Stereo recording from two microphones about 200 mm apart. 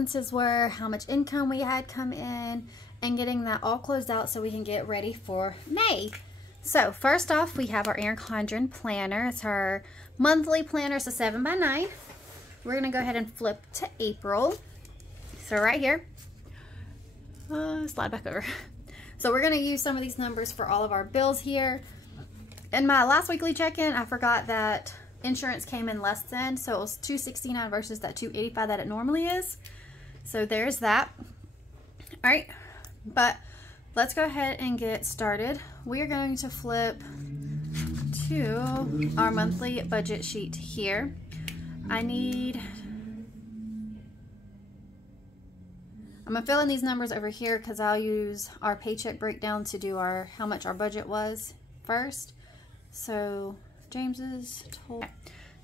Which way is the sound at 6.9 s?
5° left (ahead or behind).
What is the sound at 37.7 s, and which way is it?
Music, 10° left (ahead or behind).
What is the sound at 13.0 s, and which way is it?
A woman's voice, centre (ahead or behind).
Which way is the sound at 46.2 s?
15° left (ahead or behind).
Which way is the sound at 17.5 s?
5° left (ahead or behind).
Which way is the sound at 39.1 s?
10° left (ahead or behind).